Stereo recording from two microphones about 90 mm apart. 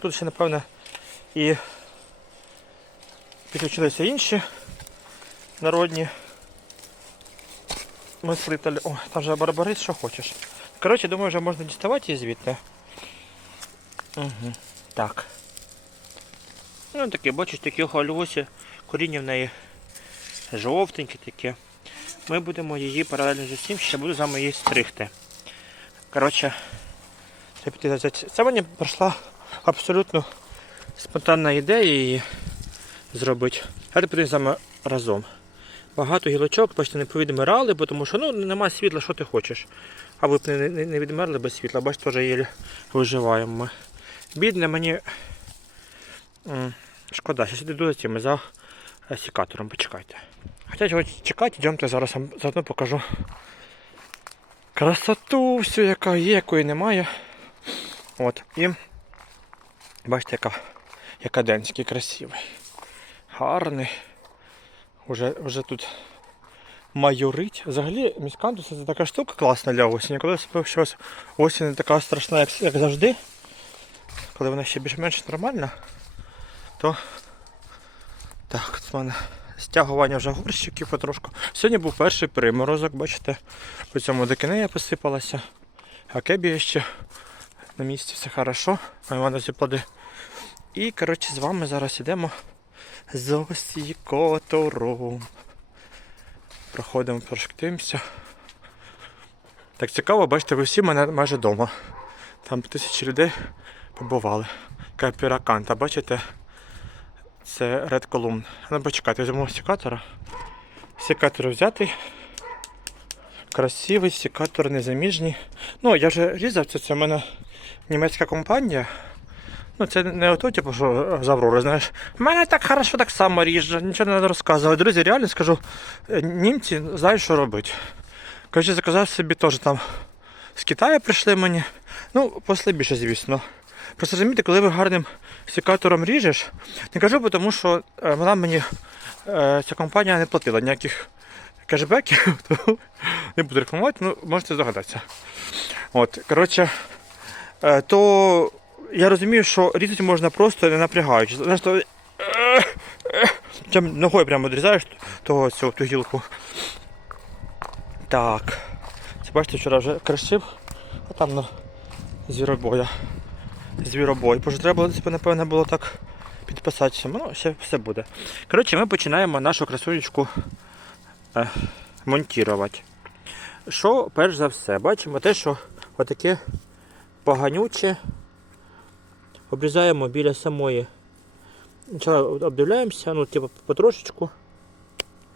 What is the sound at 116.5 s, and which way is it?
Speech, 55° right (ahead or behind).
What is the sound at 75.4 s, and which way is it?
Speech, 40° right (ahead or behind).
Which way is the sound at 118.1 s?
40° right (ahead or behind).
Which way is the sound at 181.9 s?
90° right.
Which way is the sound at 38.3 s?
30° right (ahead or behind).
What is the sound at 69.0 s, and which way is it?
Speech, 70° right (ahead or behind).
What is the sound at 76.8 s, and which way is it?
Speech, 10° right (ahead or behind).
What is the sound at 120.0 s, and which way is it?
Speech, 25° right (ahead or behind).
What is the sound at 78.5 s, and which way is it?
Speech, 60° right (ahead or behind).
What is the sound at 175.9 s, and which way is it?
Speech, 40° right (ahead or behind).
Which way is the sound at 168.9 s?
35° right (ahead or behind).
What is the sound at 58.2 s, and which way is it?
Speech, 35° right (ahead or behind).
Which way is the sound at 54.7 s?
20° right (ahead or behind).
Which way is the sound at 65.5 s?
60° right (ahead or behind).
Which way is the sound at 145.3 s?
65° right (ahead or behind).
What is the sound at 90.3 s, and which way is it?
Speech, 35° right (ahead or behind).